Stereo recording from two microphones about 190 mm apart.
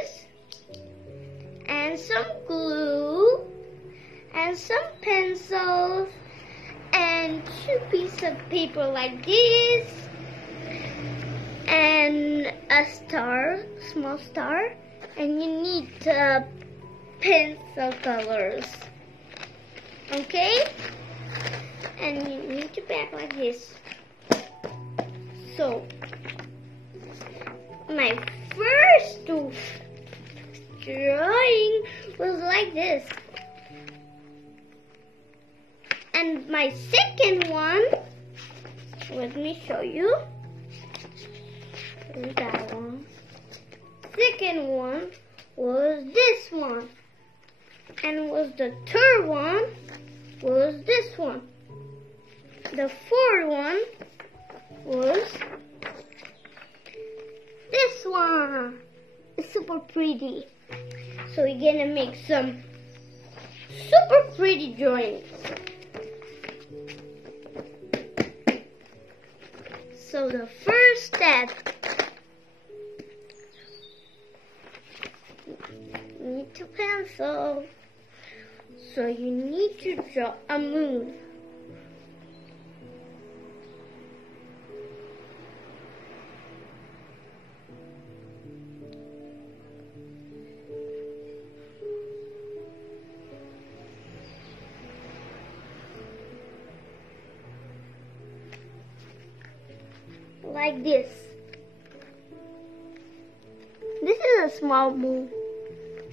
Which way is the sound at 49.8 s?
15° right (ahead or behind).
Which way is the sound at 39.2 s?
Centre (ahead or behind).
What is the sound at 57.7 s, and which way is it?
A child's voice, 5° left (ahead or behind).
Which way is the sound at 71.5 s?
20° right (ahead or behind).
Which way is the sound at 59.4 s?
15° left (ahead or behind).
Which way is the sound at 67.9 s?
15° right (ahead or behind).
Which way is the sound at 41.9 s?
5° right (ahead or behind).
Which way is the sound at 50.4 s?
5° left (ahead or behind).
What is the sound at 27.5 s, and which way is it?
A child's voice, centre (ahead or behind).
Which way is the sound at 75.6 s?
10° right (ahead or behind).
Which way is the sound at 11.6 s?
Centre (ahead or behind).